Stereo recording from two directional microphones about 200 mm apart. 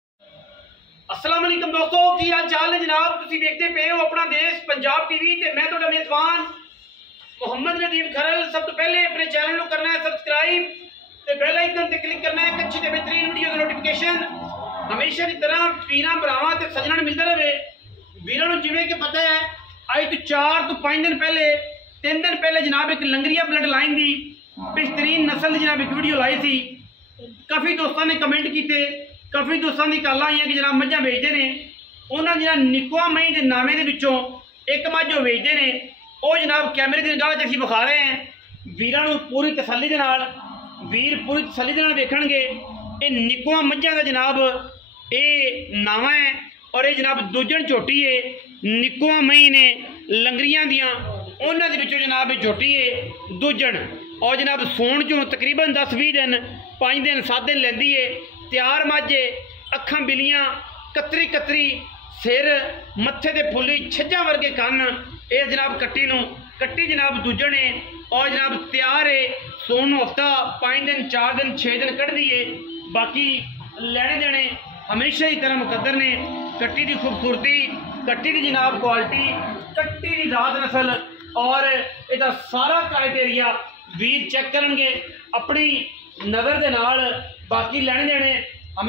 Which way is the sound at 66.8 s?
45° left (ahead or behind).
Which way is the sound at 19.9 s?
Centre (ahead or behind).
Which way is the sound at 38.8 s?
15° left (ahead or behind).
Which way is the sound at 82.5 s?
30° right (ahead or behind).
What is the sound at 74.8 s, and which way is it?
A man's voice, 45° left (ahead or behind).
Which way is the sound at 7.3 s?
5° left (ahead or behind).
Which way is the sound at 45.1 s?
45° left (ahead or behind).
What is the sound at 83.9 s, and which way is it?
A man's voice, 40° right (ahead or behind).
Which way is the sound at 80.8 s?
15° right (ahead or behind).